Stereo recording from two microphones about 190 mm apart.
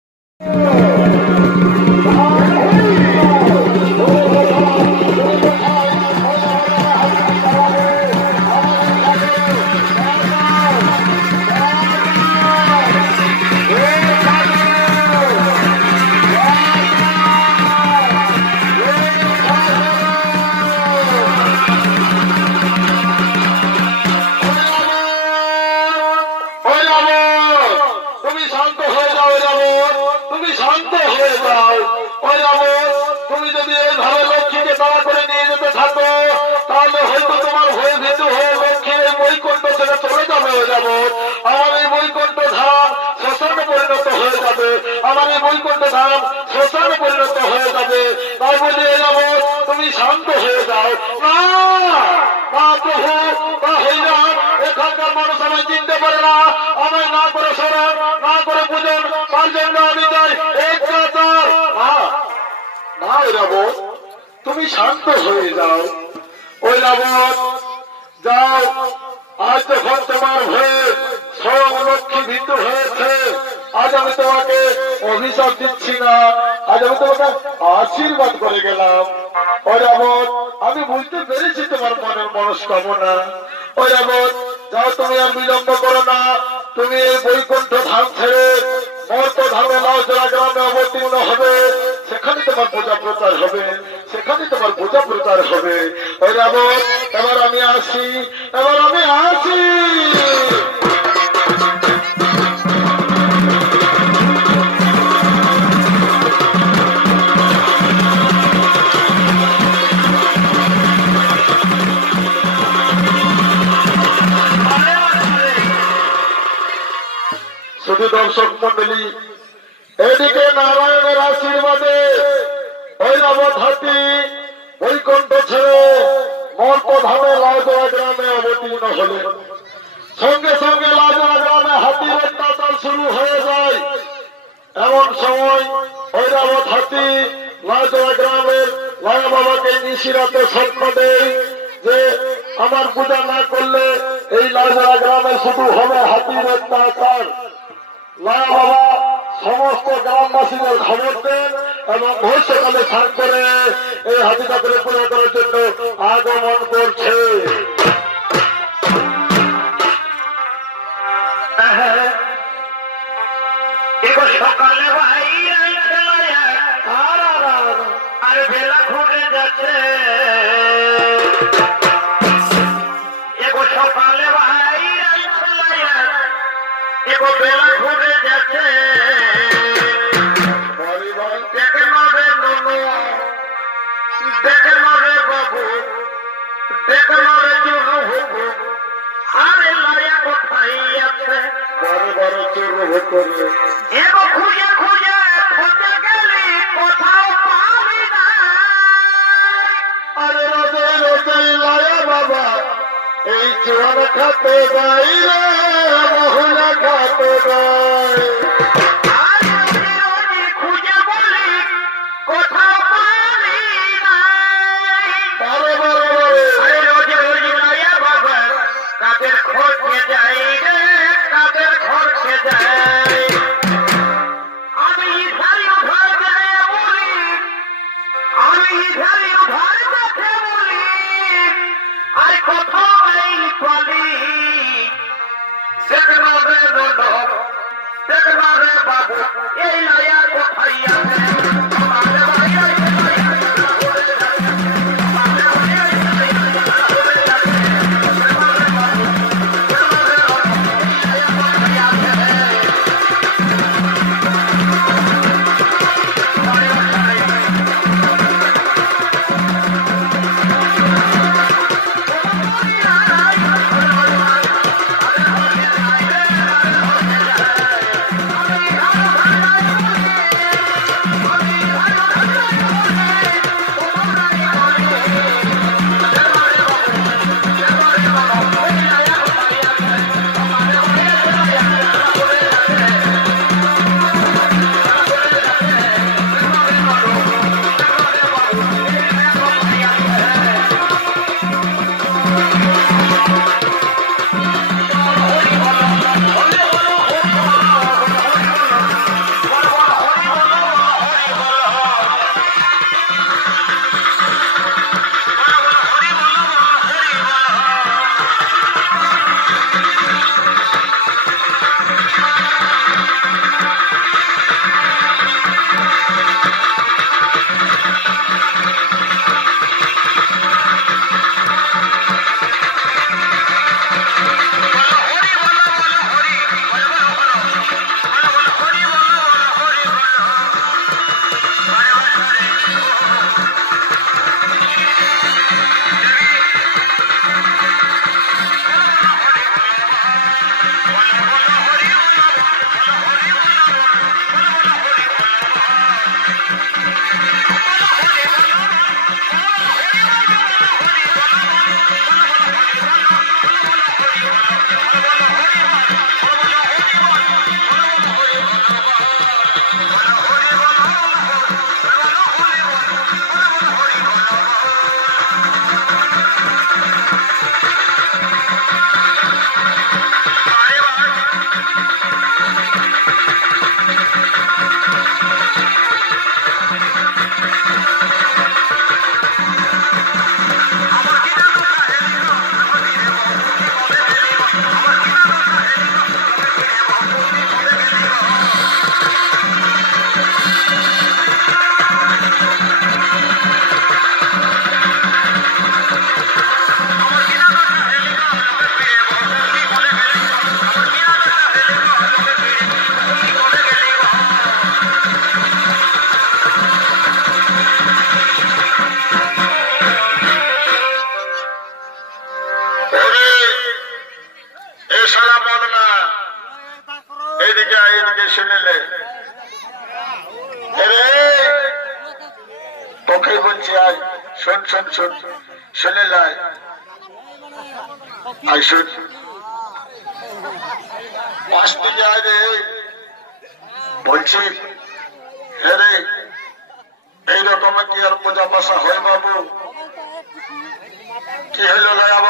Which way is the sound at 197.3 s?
15° right (ahead or behind).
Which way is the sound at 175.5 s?
15° right (ahead or behind).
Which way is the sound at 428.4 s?
60° left (ahead or behind).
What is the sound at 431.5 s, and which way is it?
A man's voice, 25° left (ahead or behind).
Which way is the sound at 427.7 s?
30° right (ahead or behind).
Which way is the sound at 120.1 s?
40° right (ahead or behind).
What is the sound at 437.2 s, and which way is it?
A man's voice, 15° left (ahead or behind).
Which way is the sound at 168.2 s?
45° right (ahead or behind).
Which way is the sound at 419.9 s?
55° right (ahead or behind).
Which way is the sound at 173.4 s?
45° right (ahead or behind).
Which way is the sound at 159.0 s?
40° left (ahead or behind).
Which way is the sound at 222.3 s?
55° left (ahead or behind).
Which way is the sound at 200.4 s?
15° right (ahead or behind).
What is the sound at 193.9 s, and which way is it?
A man's voice, 15° right (ahead or behind).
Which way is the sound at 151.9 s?
45° right (ahead or behind).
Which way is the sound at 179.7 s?
65° left (ahead or behind).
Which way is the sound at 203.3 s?
50° left (ahead or behind).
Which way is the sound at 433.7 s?
35° left (ahead or behind).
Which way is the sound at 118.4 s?
40° right (ahead or behind).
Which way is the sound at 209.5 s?
50° left (ahead or behind).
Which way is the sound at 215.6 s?
Centre (ahead or behind).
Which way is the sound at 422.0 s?
30° right (ahead or behind).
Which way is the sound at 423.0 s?
60° left (ahead or behind).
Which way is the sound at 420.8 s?
45° left (ahead or behind).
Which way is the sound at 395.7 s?
30° left (ahead or behind).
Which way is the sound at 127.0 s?
40° right (ahead or behind).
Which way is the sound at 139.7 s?
45° right (ahead or behind).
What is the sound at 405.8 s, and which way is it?
Vehicle, 10° left (ahead or behind).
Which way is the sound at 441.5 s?
15° left (ahead or behind).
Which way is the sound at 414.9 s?
5° left (ahead or behind).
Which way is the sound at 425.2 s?
60° left (ahead or behind).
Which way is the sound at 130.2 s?
40° right (ahead or behind).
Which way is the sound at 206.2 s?
20° right (ahead or behind).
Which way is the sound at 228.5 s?
20° right (ahead or behind).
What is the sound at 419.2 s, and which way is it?
Chatter, 60° right (ahead or behind).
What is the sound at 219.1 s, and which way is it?
Music, centre (ahead or behind).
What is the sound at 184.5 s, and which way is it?
A man's voice, 5° right (ahead or behind).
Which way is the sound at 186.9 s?
5° right (ahead or behind).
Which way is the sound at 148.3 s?
45° right (ahead or behind).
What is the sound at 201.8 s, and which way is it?
A man's voice, 20° right (ahead or behind).